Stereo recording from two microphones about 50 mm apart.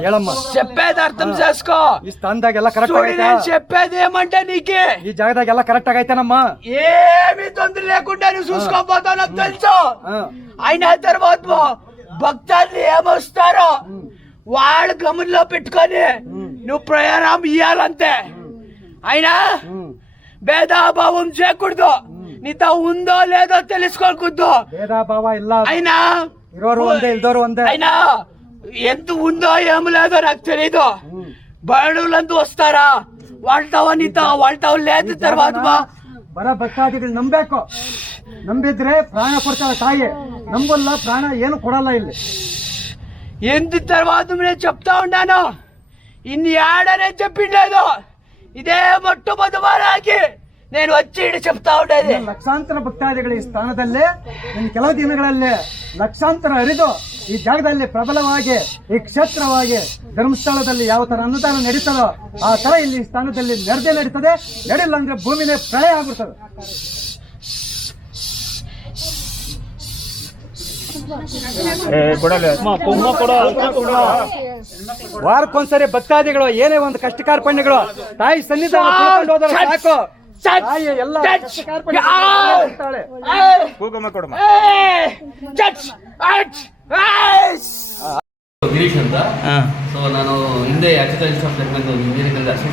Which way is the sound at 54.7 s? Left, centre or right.
Right.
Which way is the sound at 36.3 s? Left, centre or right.
Right.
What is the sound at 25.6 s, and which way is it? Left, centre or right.
A man's voice, centre.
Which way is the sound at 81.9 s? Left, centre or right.
Left.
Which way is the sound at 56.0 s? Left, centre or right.
Right.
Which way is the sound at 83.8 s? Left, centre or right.
Left.